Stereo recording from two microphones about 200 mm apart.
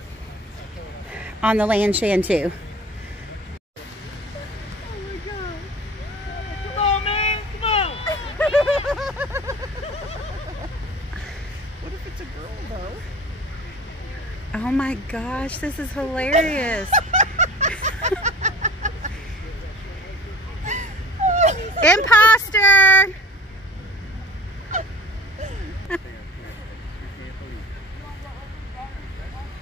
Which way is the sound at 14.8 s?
5° left (ahead or behind).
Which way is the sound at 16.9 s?
35° right (ahead or behind).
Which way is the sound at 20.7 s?
40° right (ahead or behind).